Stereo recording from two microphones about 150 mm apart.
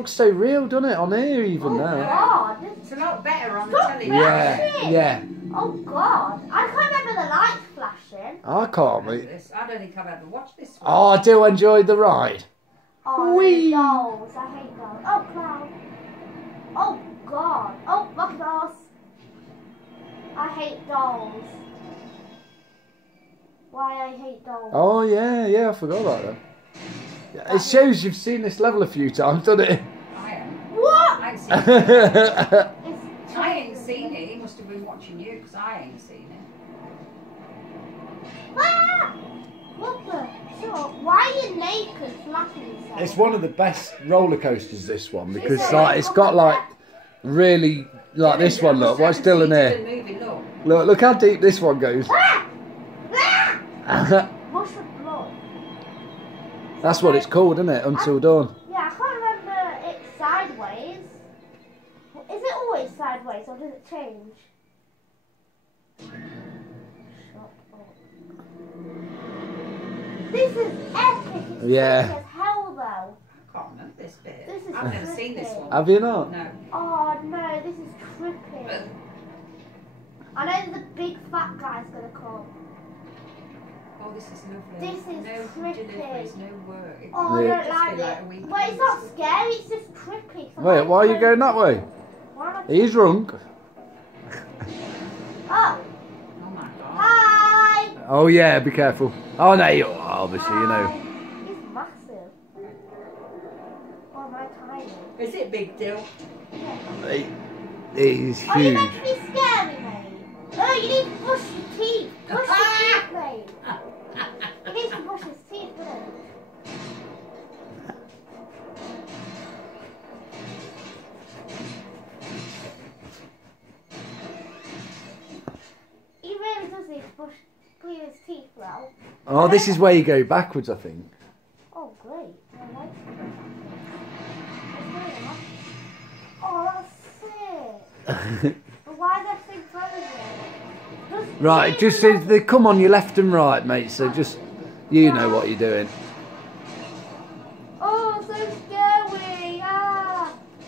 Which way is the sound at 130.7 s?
Centre (ahead or behind).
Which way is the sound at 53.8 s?
25° right (ahead or behind).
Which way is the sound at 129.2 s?
20° right (ahead or behind).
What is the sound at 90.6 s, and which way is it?
Speech, 25° right (ahead or behind).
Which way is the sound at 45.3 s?
20° right (ahead or behind).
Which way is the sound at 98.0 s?
10° right (ahead or behind).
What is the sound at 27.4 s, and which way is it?
Speech, 25° right (ahead or behind).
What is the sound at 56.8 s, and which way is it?
A man's voice, 25° right (ahead or behind).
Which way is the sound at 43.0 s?
60° right (ahead or behind).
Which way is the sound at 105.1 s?
90° right.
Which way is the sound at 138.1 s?
15° right (ahead or behind).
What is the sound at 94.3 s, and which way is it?
Music, 20° right (ahead or behind).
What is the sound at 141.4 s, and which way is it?
A man's voice, 15° right (ahead or behind).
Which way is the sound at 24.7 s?
30° right (ahead or behind).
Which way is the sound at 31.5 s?
25° right (ahead or behind).